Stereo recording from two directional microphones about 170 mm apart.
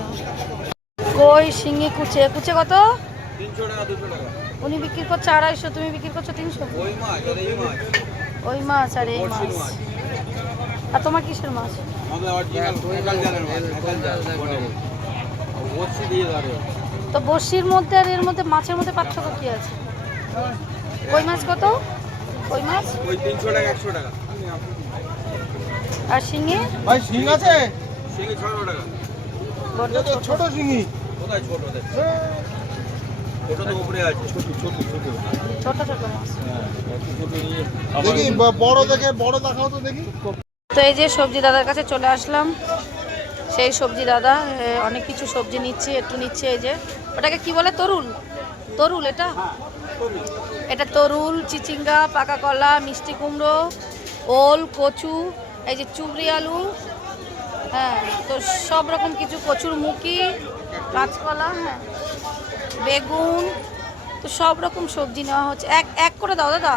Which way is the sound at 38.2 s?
50° right (ahead or behind).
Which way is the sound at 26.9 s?
30° right (ahead or behind).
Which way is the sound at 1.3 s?
Centre (ahead or behind).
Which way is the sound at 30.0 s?
50° right (ahead or behind).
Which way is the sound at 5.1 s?
5° left (ahead or behind).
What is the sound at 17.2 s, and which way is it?
Speech, 5° left (ahead or behind).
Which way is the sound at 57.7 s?
Centre (ahead or behind).